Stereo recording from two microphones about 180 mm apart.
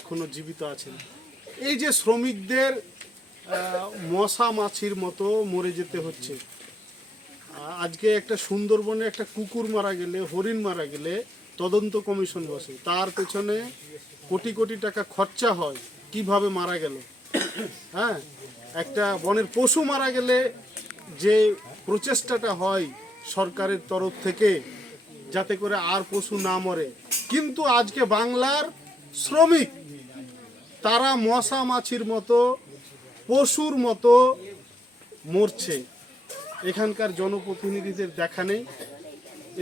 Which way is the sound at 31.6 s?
20° right (ahead or behind).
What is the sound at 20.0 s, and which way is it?
Speech, 5° left (ahead or behind).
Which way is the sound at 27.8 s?
5° left (ahead or behind).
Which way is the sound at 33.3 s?
Centre (ahead or behind).